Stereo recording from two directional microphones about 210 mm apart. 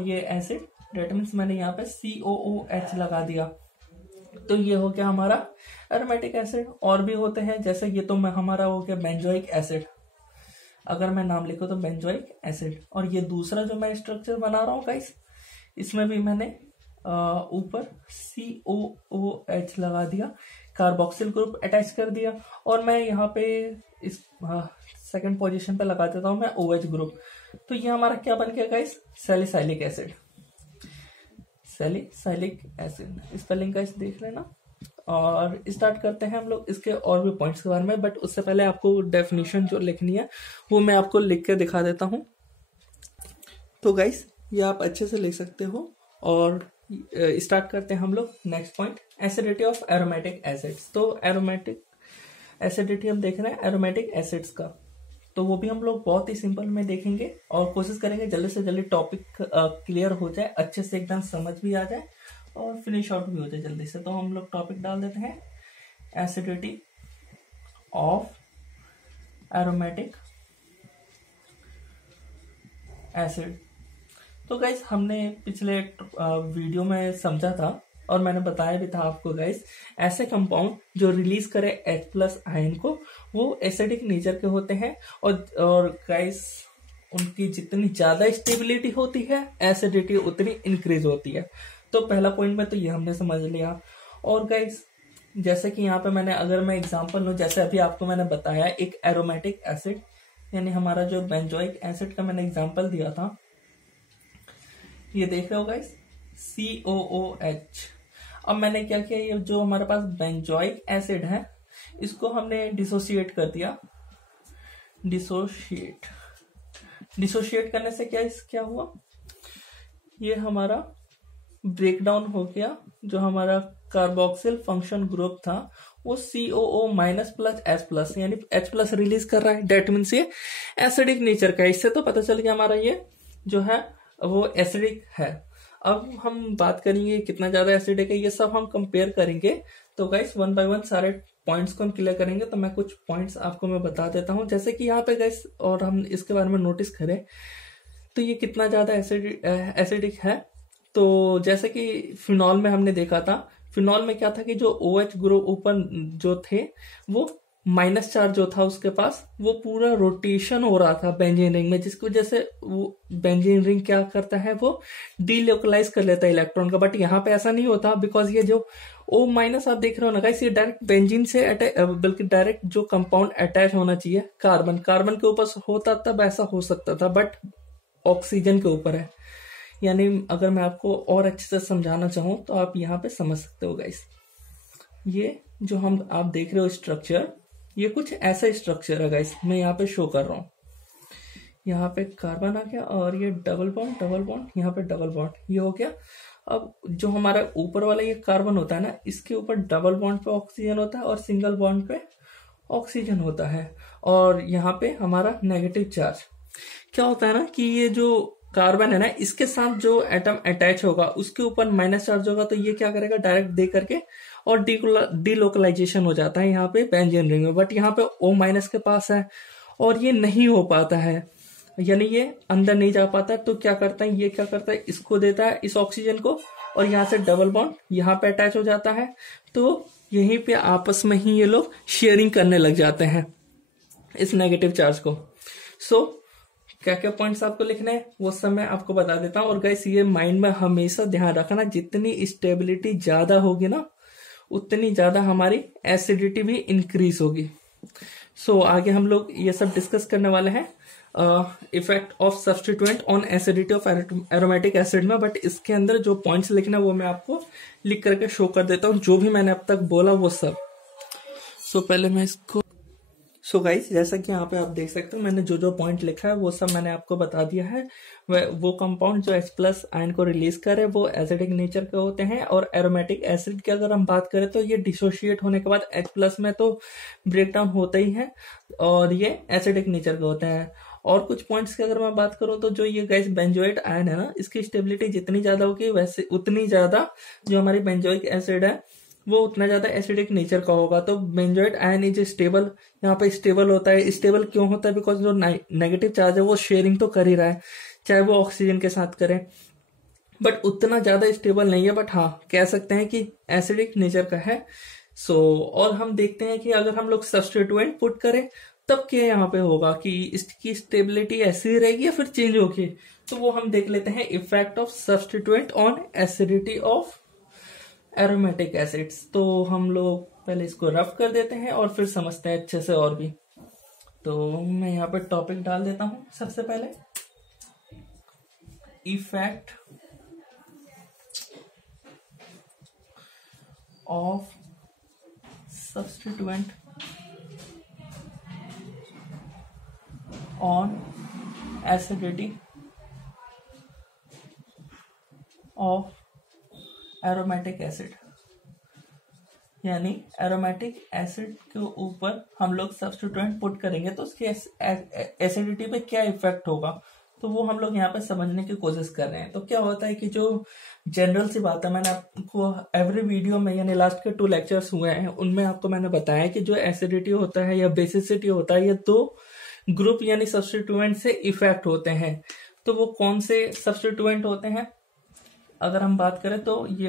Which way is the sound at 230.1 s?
45° left (ahead or behind).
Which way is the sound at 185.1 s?
45° left (ahead or behind).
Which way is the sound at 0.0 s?
35° left (ahead or behind).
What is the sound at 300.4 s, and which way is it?
Speech, 45° left (ahead or behind).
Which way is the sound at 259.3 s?
50° left (ahead or behind).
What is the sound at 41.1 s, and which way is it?
Speech, 15° left (ahead or behind).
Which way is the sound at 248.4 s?
45° left (ahead or behind).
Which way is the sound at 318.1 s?
45° left (ahead or behind).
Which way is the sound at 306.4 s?
50° left (ahead or behind).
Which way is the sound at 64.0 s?
35° left (ahead or behind).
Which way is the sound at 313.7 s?
50° left (ahead or behind).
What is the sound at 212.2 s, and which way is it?
Speech, 45° left (ahead or behind).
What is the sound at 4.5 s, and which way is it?
Speech, 40° left (ahead or behind).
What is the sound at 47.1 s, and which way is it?
Speech, 45° left (ahead or behind).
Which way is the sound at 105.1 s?
40° left (ahead or behind).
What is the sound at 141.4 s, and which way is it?
Speech, 50° left (ahead or behind).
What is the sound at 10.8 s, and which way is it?
Speech, 40° left (ahead or behind).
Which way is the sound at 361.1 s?
45° left (ahead or behind).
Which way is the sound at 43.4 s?
Centre (ahead or behind).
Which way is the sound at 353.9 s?
40° left (ahead or behind).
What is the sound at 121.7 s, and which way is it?
Speech, 35° left (ahead or behind).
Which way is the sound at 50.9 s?
45° left (ahead or behind).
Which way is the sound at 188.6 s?
45° left (ahead or behind).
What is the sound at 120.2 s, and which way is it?
Speech, 35° left (ahead or behind).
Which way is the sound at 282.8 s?
50° left (ahead or behind).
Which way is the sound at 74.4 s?
35° left (ahead or behind).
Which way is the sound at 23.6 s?
40° left (ahead or behind).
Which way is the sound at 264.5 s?
35° left (ahead or behind).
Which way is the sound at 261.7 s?
35° left (ahead or behind).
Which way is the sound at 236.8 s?
50° left (ahead or behind).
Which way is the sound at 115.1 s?
35° left (ahead or behind).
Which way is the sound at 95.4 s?
40° left (ahead or behind).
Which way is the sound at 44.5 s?
20° left (ahead or behind).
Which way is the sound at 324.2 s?
35° left (ahead or behind).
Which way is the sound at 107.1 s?
40° left (ahead or behind).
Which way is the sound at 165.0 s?
45° left (ahead or behind).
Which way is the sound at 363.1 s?
45° left (ahead or behind).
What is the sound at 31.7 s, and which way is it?
Speech, 35° left (ahead or behind).